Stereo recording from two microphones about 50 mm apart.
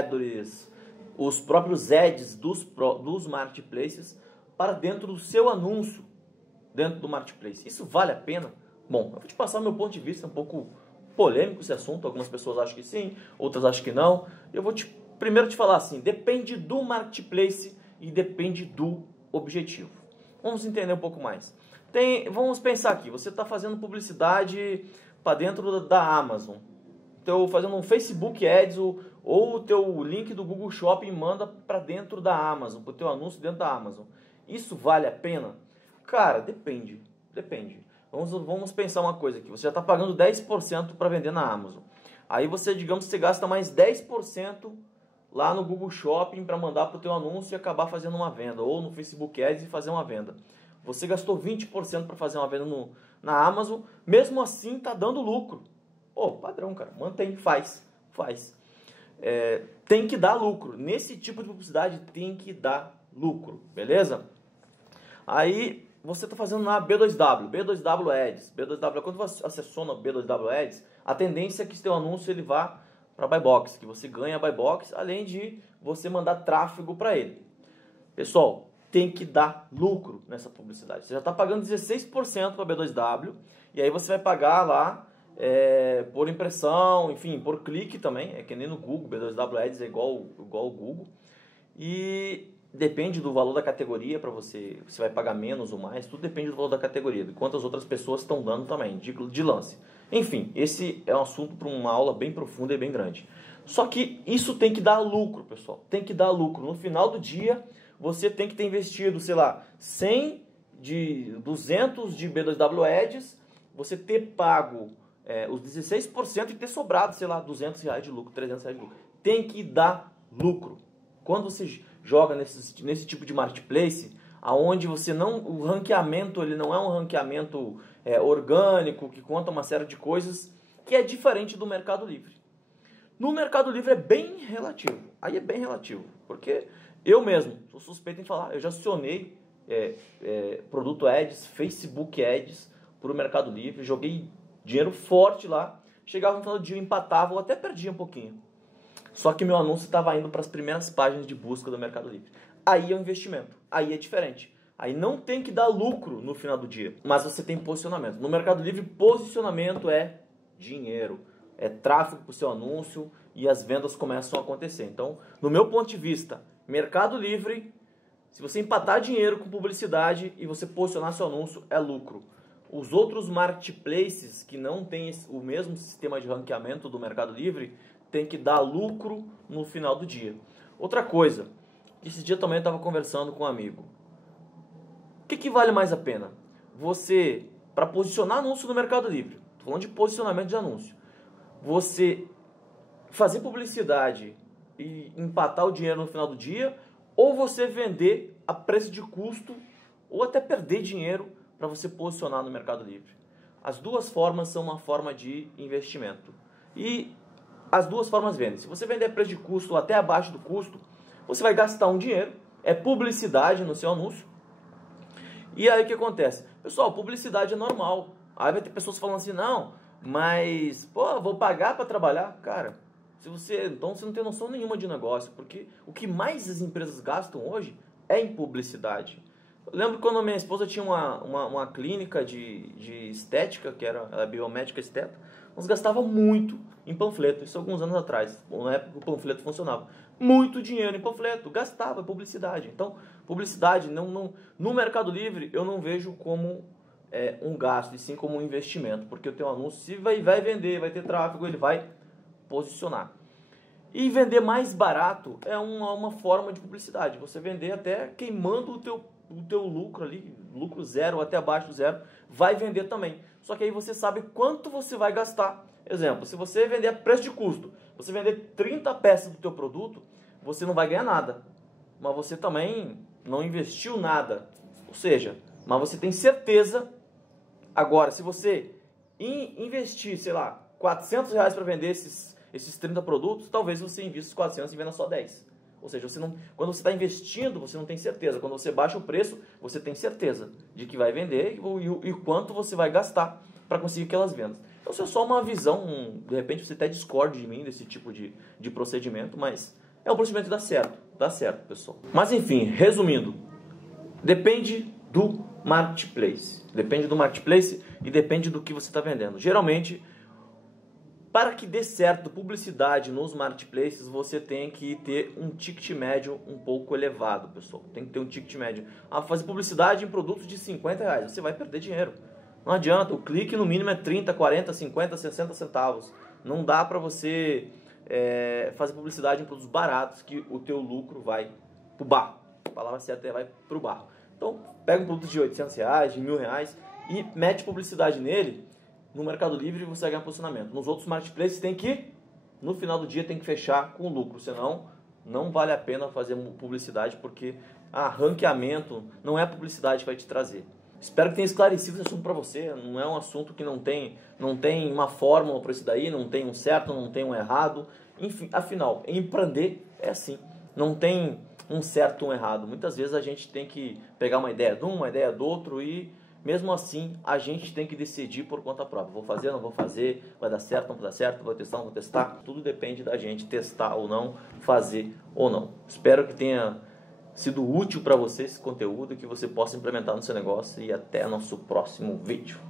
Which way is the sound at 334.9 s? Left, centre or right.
Left.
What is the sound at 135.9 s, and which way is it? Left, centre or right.
Speech, centre.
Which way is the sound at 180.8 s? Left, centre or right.
Left.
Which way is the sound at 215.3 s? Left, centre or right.
Left.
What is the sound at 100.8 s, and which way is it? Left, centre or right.
Speech, left.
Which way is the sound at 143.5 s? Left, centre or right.
Left.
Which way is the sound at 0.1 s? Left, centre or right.
Left.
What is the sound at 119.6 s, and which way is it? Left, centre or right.
Speech, left.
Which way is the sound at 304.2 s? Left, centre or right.
Left.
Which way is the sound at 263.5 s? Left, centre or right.
Left.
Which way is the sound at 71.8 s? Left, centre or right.
Left.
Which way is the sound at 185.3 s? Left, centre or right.
Left.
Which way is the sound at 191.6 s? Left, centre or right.
Left.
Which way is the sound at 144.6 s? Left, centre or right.
Left.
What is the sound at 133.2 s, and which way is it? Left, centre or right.
Speech, left.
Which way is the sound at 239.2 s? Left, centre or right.
Left.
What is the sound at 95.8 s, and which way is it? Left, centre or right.
Speech, left.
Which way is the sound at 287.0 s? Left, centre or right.
Left.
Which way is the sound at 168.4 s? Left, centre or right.
Left.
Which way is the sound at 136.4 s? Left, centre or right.
Left.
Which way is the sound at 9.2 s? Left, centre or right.
Left.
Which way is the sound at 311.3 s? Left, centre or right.
Left.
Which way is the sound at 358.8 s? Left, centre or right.
Left.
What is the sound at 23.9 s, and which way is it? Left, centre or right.
A man's voice, left.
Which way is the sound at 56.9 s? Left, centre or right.
Left.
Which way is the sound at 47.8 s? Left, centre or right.
Left.